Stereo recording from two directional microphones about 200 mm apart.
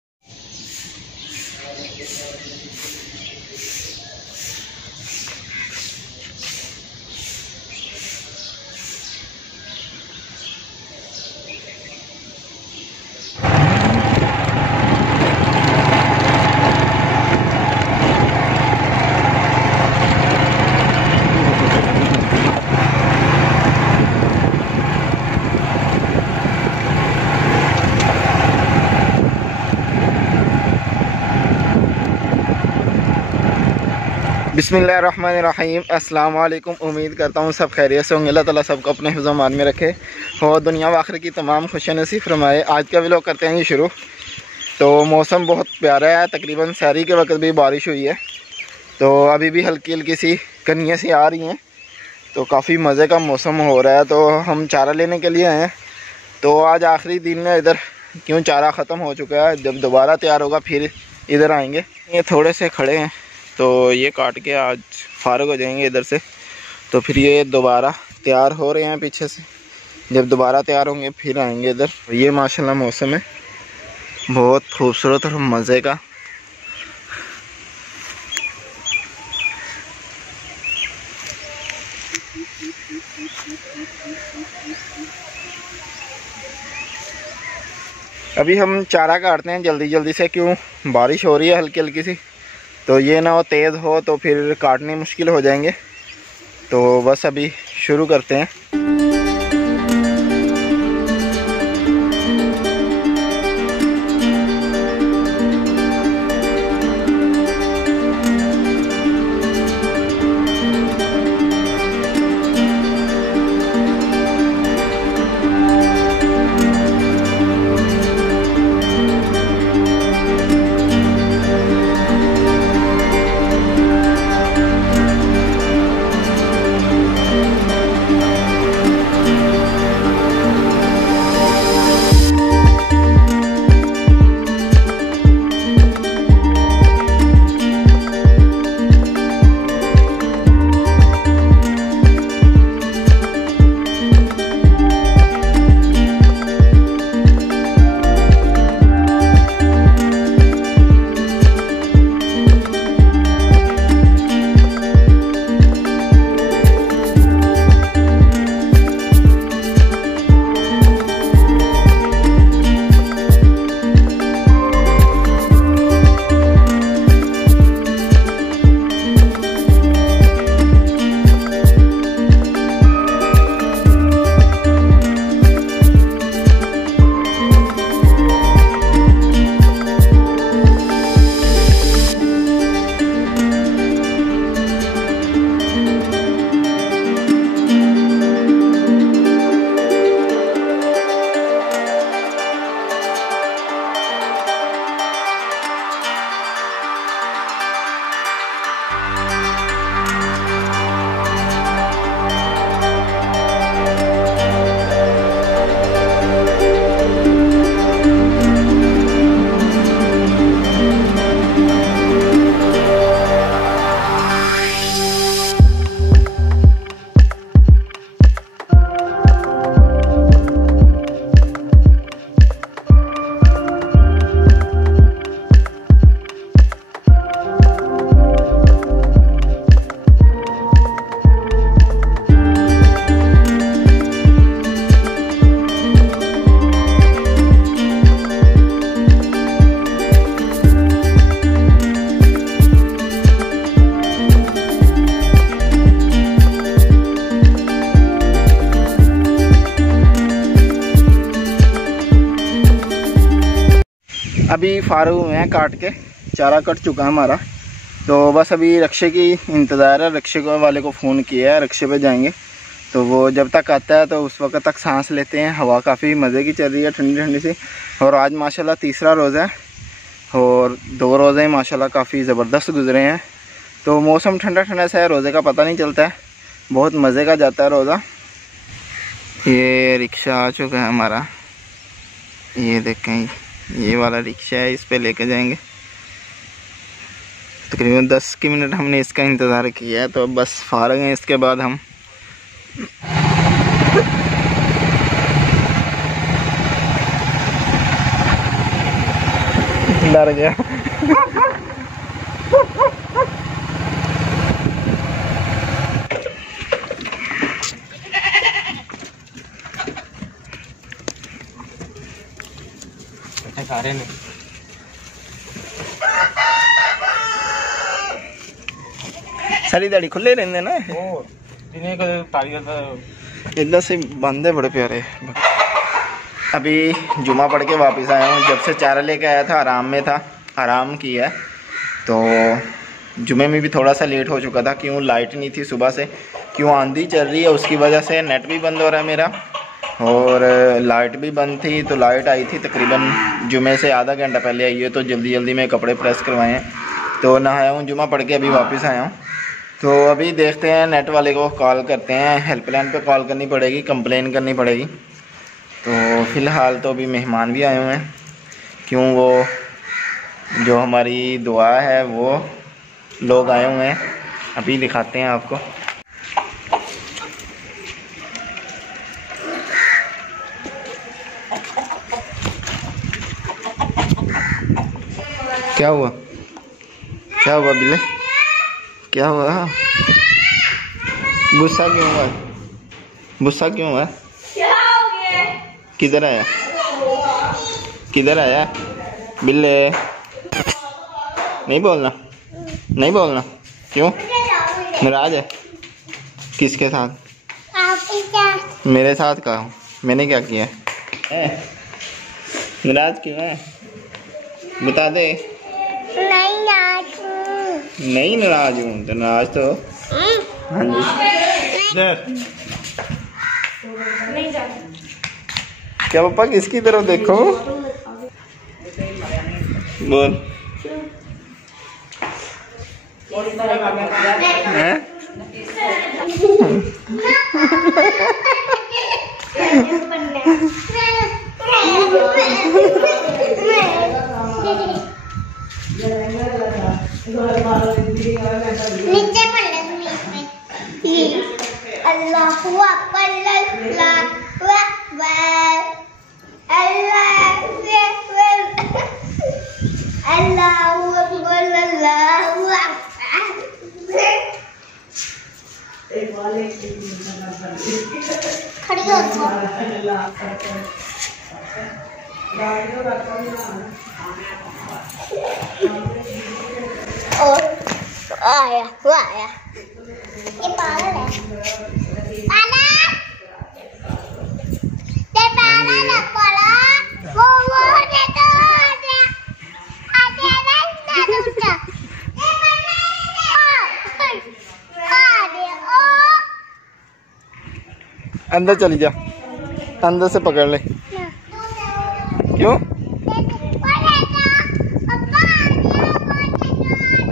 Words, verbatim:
बिस्मिल्लाहिर्रहमानिर्रहीम। अस्सलाम वालेकुम। उम्मीद करता हूँ सब खैरियत से होंगे। अल्लाह ताला सबको अपने हिफ्ज़-ओ-अमान में रखे और दुनिया व आखिरत की तमाम खुशियाँ नसीब फरमाए। आज का व्लॉग करते हैं शुरू। तो मौसम बहुत प्यारा है, तकरीबन सहरी के वक्त भी बारिश हुई है, तो अभी भी हल्की हल्की सी कनियाँ सी आ रही हैं, तो काफ़ी मज़े का मौसम हो रहा है। तो हम चारा लेने के लिए आए हैं। तो आज आखिरी दिन है इधर, क्यों चारा ख़त्म हो चुका है, जब दोबारा तैयार होगा फिर इधर आएँगे। ये थोड़े से खड़े हैं तो ये काट के आज फारग हो जाएंगे इधर से, तो फिर ये दोबारा तैयार हो रहे हैं पीछे से, जब दोबारा तैयार होंगे फिर आएंगे इधर। ये माशाल्लाह मौसम है बहुत खूबसूरत और मज़े का। अभी हम चारा काटते हैं जल्दी जल्दी से, क्यों बारिश हो रही है हल्की हल्की सी, तो ये ना हो तेज़ हो तो फिर काटने मुश्किल हो जाएंगे। तो बस अभी शुरू करते हैं। अभी फारू हुए हैं काट के, चारा कट चुका है हमारा, तो बस अभी रक्षे की इंतज़ार है। रक्षे को वाले को फ़ोन किया है, रक्षे पे जाएंगे, तो वो जब तक आता है तो उस वक्त तक सांस लेते हैं। हवा काफ़ी मज़े की चल रही है, ठंडी ठंडी सी। और आज माशाल्लाह तीसरा रोज़ा है और दो रोज़े माशाल्लाह काफ़ी ज़बरदस्त गुजरे हैं। तो मौसम ठंडा ठंडा सा है, रोज़े का पता नहीं चलता है, बहुत मज़े का जाता है रोज़ा। ये रिक्शा आ चुका है हमारा, ये देखें ये वाला रिक्शा है, इस पे लेके जाएंगे। तकरीबन दस की मिनट हमने इसका इंतज़ार किया है, तो बस फारग हैं। इसके बाद हम डर गया सारे में। सारी दाढ़ी खुले रहते ना, इधर से बंदे बड़े प्यारे। अभी जुमा पढ़ के वापस आया हूँ, जब से चारा लेके आया था आराम में था, आराम किया। तो जुमे में भी थोड़ा सा लेट हो चुका था, क्यों लाइट नहीं थी सुबह से, क्यों आंधी चल रही है, उसकी वजह से नेट भी बंद हो रहा है मेरा और लाइट भी बंद थी। तो लाइट आई थी तकरीबन जुमे से आधा घंटा पहले आई है, तो जल्दी जल्दी में कपड़े प्रेस करवाए हैं। तो नहाया हूँ, जुमा पढ़ के अभी वापस आया हूँ। तो अभी देखते हैं, नेट वाले को कॉल करते हैं, हेल्पलाइन पे कॉल करनी पड़ेगी, कंप्लेन करनी पड़ेगी। तो फ़िलहाल तो अभी मेहमान भी आए हुए हैं, क्यों वो जो हमारी दुआ है वो लोग आए हुए हैं। अभी दिखाते हैं आपको। क्या हुआ क्या हुआ बिल्ले, क्या हुआ? गुस्सा क्यों हुआ? गुस्सा क्यों हुआ? किधर आया किधर आया बिल्ले? नहीं बोलना नहीं बोलना क्यों? नाराज है? किसके साथ? मेरे साथ का हूँ, मैंने क्या किया है? नाराज क्यों है बता दे। नहीं नाराज हूँ। नहीं नाराज हूँ तो नाराज तो हाँ जी। क्या पापा किसकी तरफ देखो? बोल हैं? नीचे पड़ अल्लाहू अकबर अल्लाहू अकबर अल्लाहू अकबर अल्लाहू खड़ी हो आया वो आया, ये पागल है। पाला ये पागल है पाला, वो वो दे दो आजा आजा ना दूसरा ये पागल ओ अंदर चली जा, अंदर से पकड़ ले। क्यों?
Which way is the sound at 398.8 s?
25° right (ahead or behind).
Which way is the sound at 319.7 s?
10° right (ahead or behind).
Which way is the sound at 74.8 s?
5° right (ahead or behind).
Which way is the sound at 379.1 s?
20° right (ahead or behind).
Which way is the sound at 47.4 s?
10° right (ahead or behind).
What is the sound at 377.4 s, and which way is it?
Speech, 20° right (ahead or behind).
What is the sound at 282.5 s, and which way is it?
Speech, 10° right (ahead or behind).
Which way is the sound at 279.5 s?
10° right (ahead or behind).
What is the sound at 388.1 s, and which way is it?
Speech, 30° right (ahead or behind).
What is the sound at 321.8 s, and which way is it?
A man's voice, 20° left (ahead or behind).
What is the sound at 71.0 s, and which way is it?
Speech, 15° right (ahead or behind).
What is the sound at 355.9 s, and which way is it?
Speech, centre (ahead or behind).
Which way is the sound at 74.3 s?
15° right (ahead or behind).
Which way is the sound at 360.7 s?
5° right (ahead or behind).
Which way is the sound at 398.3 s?
5° right (ahead or behind).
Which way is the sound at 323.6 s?
20° right (ahead or behind).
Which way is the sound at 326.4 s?
10° right (ahead or behind).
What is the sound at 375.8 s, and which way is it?
Speech, 25° right (ahead or behind).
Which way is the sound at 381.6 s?
45° right (ahead or behind).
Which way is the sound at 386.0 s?
35° right (ahead or behind).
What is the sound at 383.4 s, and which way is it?
Speech, 40° right (ahead or behind).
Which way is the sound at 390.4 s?
45° right (ahead or behind).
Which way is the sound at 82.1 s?
Centre (ahead or behind).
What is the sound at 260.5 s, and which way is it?
Speech, 5° right (ahead or behind).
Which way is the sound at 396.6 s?
35° right (ahead or behind).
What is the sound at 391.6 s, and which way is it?
A man's voice, 35° right (ahead or behind).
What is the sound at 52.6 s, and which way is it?
Speech, 10° right (ahead or behind).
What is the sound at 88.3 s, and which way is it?
Speech, 10° right (ahead or behind).